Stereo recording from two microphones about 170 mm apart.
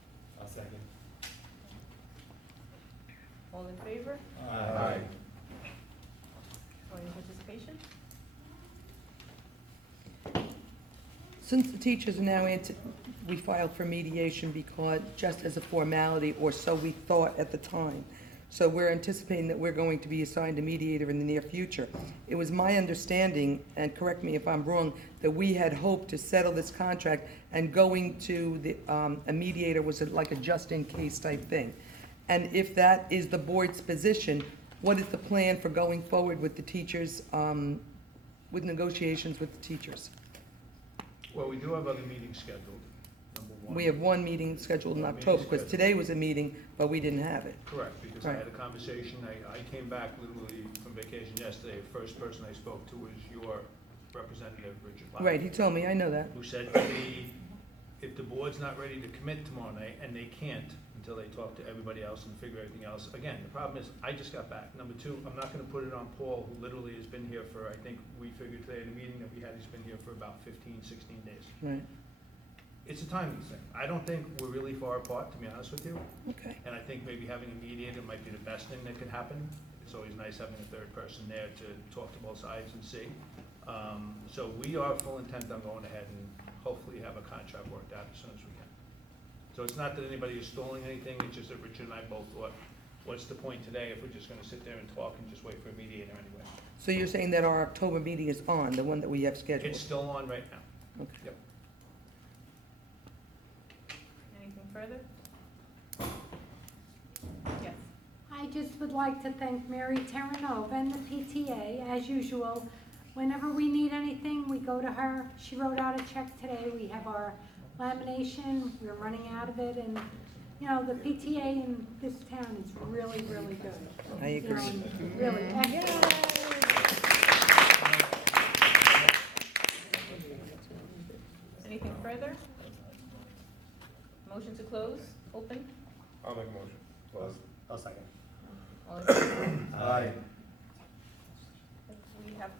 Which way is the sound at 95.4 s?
5° right (ahead or behind).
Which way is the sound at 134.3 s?
Centre (ahead or behind).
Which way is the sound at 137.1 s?
15° right (ahead or behind).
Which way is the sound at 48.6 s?
5° right (ahead or behind).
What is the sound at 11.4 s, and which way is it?
Speech, 60° right (ahead or behind).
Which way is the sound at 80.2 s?
5° right (ahead or behind).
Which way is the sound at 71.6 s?
60° right (ahead or behind).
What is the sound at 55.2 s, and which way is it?
A man's voice, 60° right (ahead or behind).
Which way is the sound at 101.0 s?
55° right (ahead or behind).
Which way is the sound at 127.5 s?
70° right (ahead or behind).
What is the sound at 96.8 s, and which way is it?
Speech, 60° right (ahead or behind).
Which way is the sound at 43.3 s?
55° right (ahead or behind).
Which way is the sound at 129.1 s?
45° left (ahead or behind).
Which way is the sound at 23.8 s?
55° right (ahead or behind).